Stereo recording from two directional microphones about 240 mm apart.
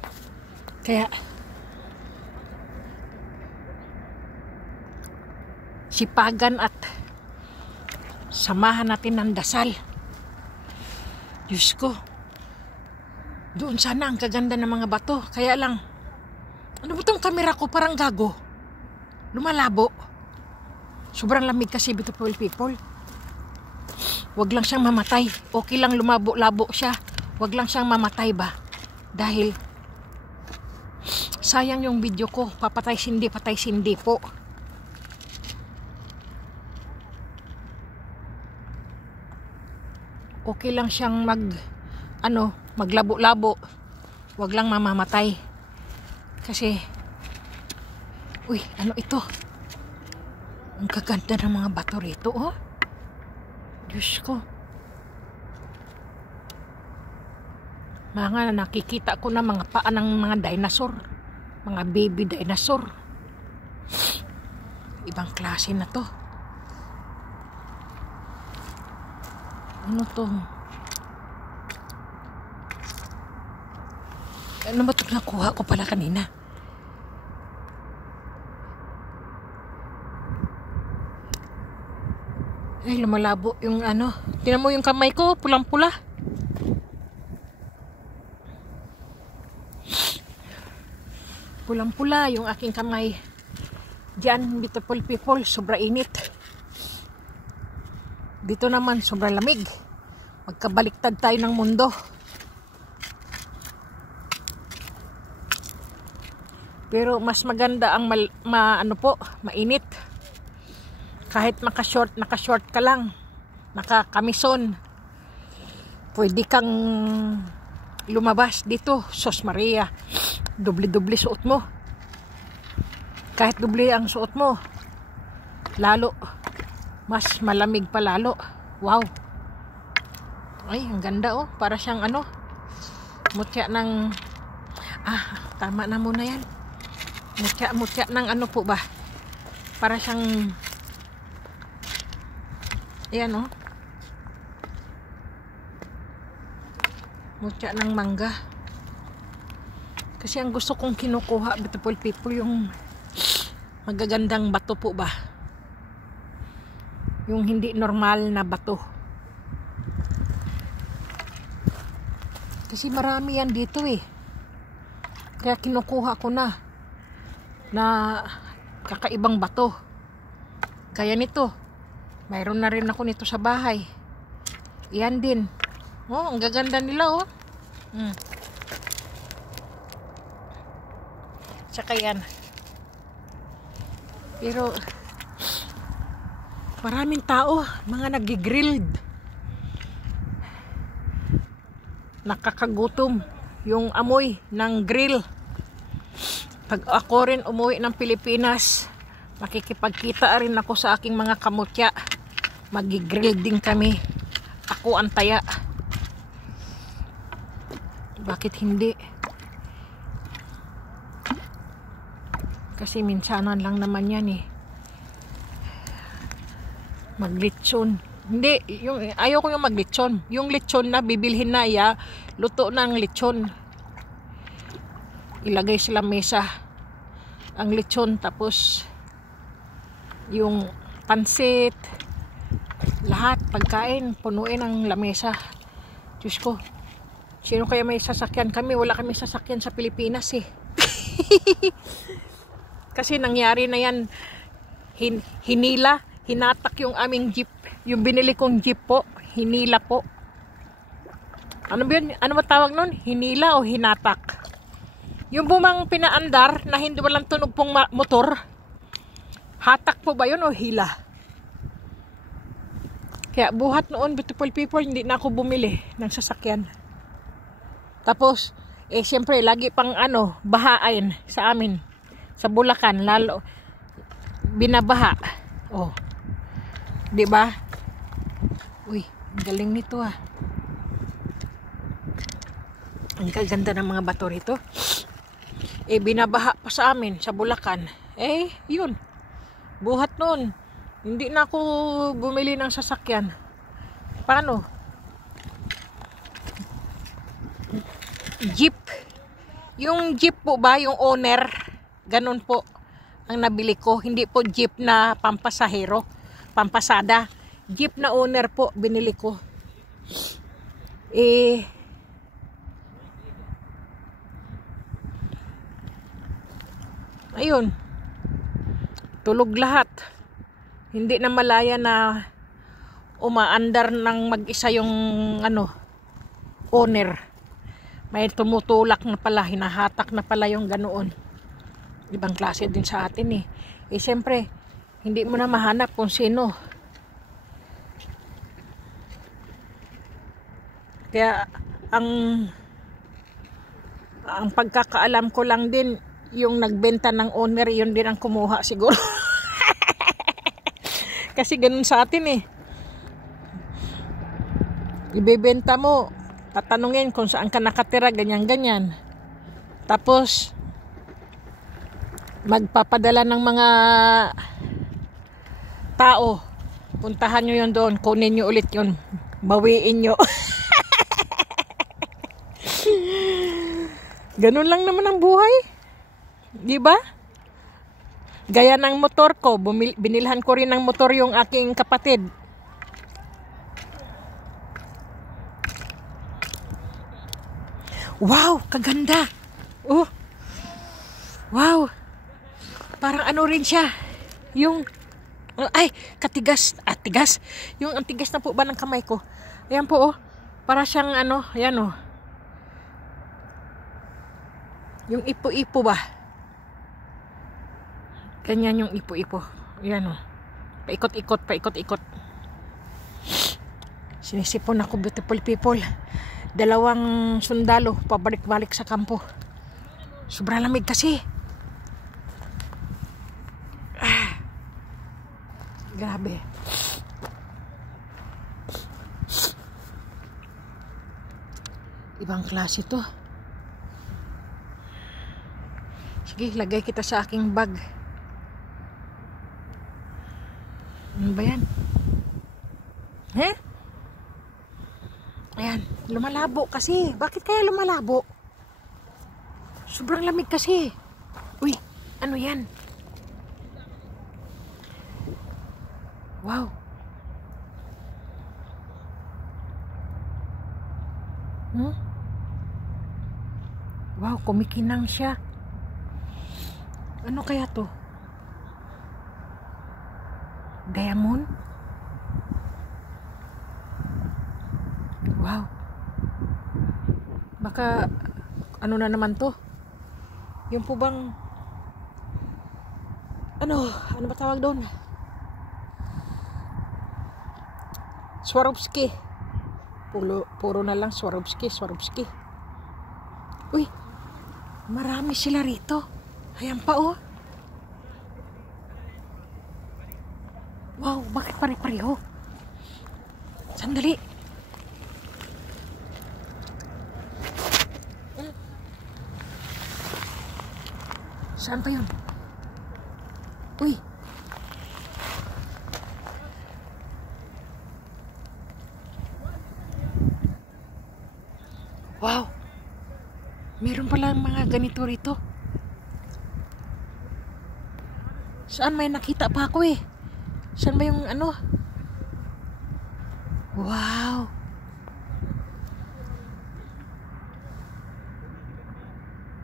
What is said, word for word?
Kaya sipagan at samahan natin ng dasal. Diyos ko, doon sana ang kaganda ng mga bato. Kaya lang, ano ba itong kamera ko? Parang gago. Lumalabo. Sobrang lamig kasi, beautiful people. Wag lang siyang mamatay. Okay lang lumabo-labo siya. Wag lang siyang mamatay ba? Dahil sayang yung video ko. Papatay sindi, patay sindi po. Okay lang siyang mag ano, maglabo-labo. Wag lang mamamatay. Kasi uy, ano ito? Ang kaganda ng mga bato rito, oh. Diyos ko. Mga nakikita ko na mga paa ng mga dinosaur. Mga baby dinosaur. Ibang klase na to. Ano to? Ano ba ito nakuha ko pala kanina? Ay, lumalabo yung ano. Tingnan mo yung kamay ko, pulang-pula. Pulang-pula yung aking kamay. Diyan, beautiful people, sobra init. Dito naman, sobra lamig. Magkabaliktad tayo ng mundo. Pero mas maganda ang mal, ma, ano po, mainit. Kahit naka-short, naka-short ka lang, naka-kamison, pwede kang lumabas dito. Sos Maria, doble-doble suot mo. Kahit doble ang suot mo, lalo, mas malamig pa lalo. Wow. Ay, ang ganda oh. Para siyang ano, mutya ng, ah, tama na muna yan. Mutya, mutya ng ano po ba? Para siyang, ayan oh. Mutya ng mangga. Kasi ang gusto kong kinukuha, beautiful people, yung magagandang bato po ba? Yung hindi normal na bato. Kasi marami yan dito eh. Kaya kinukuha ko na na kakaibang bato. Kaya nito, mayroon na rin ako nito sa bahay. Yan din. Oh, ang gaganda nila oh. Hmm. Tsaka yan. Pero maraming tao, mga nag-grilled. Nakakagutom yung amoy ng grill. Pag ako rin umuwi ng Pilipinas, makikipagkita rin ako sa aking mga kamutya. Mag-grill din kami. Ako ang taya. Bakit hindi? Kasi minsanan lang naman yan eh. Maglitson. Hindi, yung, ayaw ko yung maglitson. Yung lechon na, bibilhin na ya, luto na ang lechon. Ilagay sila mesa ang lechon, tapos yung pansit, lahat, pagkain, punuin ang lamesa. Diyos ko, sino kaya may sasakyan? Kami, wala kami sasakyan sa Pilipinas eh. Kasi nangyari na yan, hin, hinila, hinatak yung aming jeep, yung binili kong jeep po, hinila po. Ano ba yun? Ano ba tawag nun? Hinila o hinatak? Yung bumang pinaandar na hindi walang tunog pong motor, hatak po ba yun o hila? Kaya buhat noon, beautiful people, hindi na ako bumili ng sasakyan. Tapos, eh siyempre, lagi pang ano, bahain sa amin. sa Bulacan lalo binabaha. Oh. 'Di ba? Uy, ang galing nito ah. Ang ganda ng mga bato rito. Eh, binabaha pa sa amin, sa Bulacan. Eh, yun. Buhat nun. Hindi na ako bumili ng sasakyan. Paano? Jeep. Yung jeep po ba, yung owner, ganun po ang nabili ko. Hindi po jeep na pampasahero, pampasada. Jeep na owner po binili ko. Eh ayun, tulog lahat. Hindi na malaya na umaandar ng mag-isa yung ano owner. May tumutulak na pala, hinahatak na pala yung ganoon. Ibang klase din sa atin eh. Eh siyempre, hindi mo na mahanap kung sino. Kaya ang ang pagkakaalam ko lang din, yung nagbenta ng owner, yun din ang kumuha siguro. Kasi ganun sa atin eh. Ibebenta mo, tatanungin kung saan ka nakatira, ganyan-ganyan. Tapos magpapadala ng mga tao. Puntahan nyo yun doon, kunin nyo ulit yun, bawiin nyo. Ganun lang naman ang buhay. Di ba? Gaya ng motor ko, bumil, binilhan ko rin ng motor yung aking kapatid. Wow, kaganda. Oh. Wow. Parang ano rin siya. Yung ay, katigas, ah, tigas. Yung ang tigas na po ba ng kamay ko? Ayan po oh. Para siyang ano, ayan oh. Yung ipo-ipo ba? Ganyan yung ipo-ipo. Ayan o. Paikot-ikot, paikot-ikot. Sinisipon ako, beautiful people. Dalawang sundalo, pabalik-balik sa kampo. Sobrang lamig kasi. Ah. Grabe. Ibang klase to. Sige, lagay kita sa aking bag. Ano ba yan? He? Ayan, lumalabo kasi. Bakit kaya lumalabo? Sobrang lamig kasi. Uy, ano yan? Wow. Hmm? Wow, kumikinang siya. Ano kaya to? Diamond? Wow. Baka ano na naman to? Yung po bang ano, ano ba tawag doon? Swarovski. Puro, puro na lang Swarovski, Swarovski. Uy, marami sila rito. Ayan pa oh. Wow, bakit pare-pareho? Sandali. Hmm. Saan pa yun? Uy. Wow. Meron pala mga ganito rito. Saan may nakita pa ako eh? Saan ba yung ano? Wow.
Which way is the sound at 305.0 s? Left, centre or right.
Centre.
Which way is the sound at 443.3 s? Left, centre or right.
Centre.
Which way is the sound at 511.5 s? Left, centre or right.
Centre.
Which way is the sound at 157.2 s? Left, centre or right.
Centre.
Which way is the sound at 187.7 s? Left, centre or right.
Centre.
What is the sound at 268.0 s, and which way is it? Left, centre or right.
Speech, centre.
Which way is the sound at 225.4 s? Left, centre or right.
Centre.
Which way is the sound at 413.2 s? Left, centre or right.
Centre.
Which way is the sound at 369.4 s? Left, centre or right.
Centre.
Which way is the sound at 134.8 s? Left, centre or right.
Centre.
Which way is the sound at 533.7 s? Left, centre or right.
Centre.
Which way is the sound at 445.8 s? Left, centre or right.
Centre.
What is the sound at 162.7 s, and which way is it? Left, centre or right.
A woman's voice, centre.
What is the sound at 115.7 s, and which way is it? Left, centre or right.
Speech, centre.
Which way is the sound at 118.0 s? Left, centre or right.
Centre.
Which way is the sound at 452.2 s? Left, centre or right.
Centre.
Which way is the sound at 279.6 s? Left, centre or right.
Centre.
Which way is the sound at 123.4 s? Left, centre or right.
Centre.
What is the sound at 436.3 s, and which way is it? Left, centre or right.
Speech, centre.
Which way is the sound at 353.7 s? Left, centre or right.
Centre.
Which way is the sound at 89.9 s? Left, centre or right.
Centre.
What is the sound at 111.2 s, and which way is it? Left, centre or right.
Speech, centre.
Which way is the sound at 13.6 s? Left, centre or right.
Centre.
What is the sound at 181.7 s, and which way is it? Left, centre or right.
Speech, centre.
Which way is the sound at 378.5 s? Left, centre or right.
Centre.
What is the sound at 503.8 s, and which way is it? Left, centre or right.
Speech, centre.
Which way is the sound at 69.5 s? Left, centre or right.
Centre.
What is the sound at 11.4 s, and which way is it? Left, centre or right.
Speech, centre.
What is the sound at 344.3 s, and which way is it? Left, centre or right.
Speech, centre.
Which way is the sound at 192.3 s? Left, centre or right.
Centre.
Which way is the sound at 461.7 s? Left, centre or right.
Centre.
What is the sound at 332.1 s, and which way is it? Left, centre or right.
Speech, centre.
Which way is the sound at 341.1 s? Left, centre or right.
Centre.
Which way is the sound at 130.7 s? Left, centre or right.
Centre.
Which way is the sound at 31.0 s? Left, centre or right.
Centre.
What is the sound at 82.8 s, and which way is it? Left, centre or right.
A woman's voice, centre.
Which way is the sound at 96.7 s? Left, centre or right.
Centre.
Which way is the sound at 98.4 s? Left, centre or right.
Centre.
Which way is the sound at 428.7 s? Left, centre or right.
Centre.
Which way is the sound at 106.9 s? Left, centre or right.
Centre.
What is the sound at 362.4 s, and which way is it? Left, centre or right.
Speech, centre.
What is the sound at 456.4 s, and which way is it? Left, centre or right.
Speech, centre.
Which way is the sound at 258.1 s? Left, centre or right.
Centre.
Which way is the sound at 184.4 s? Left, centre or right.
Centre.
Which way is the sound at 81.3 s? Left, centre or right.
Centre.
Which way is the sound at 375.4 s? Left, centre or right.
Centre.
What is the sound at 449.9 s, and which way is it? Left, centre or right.
Speech, centre.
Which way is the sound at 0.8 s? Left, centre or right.
Right.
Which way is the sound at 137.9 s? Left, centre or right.
Centre.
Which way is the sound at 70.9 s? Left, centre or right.
Centre.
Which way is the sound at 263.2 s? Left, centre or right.
Centre.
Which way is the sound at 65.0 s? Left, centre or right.
Centre.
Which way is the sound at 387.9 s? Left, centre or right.
Centre.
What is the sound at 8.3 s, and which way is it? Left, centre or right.
Speech, centre.